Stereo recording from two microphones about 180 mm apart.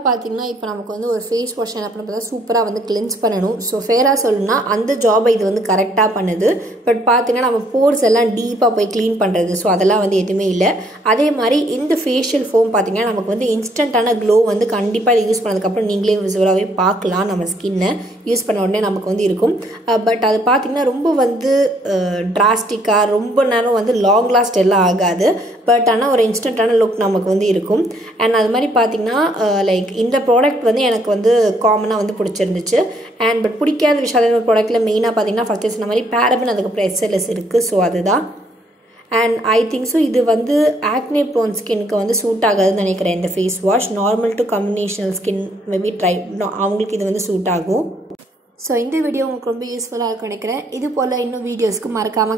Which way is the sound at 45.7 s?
40° right (ahead or behind).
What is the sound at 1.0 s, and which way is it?
A woman's voice, 20° right (ahead or behind).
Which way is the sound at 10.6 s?
5° left (ahead or behind).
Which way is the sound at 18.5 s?
5° left (ahead or behind).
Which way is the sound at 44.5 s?
10° left (ahead or behind).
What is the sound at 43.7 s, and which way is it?
Speech, 15° right (ahead or behind).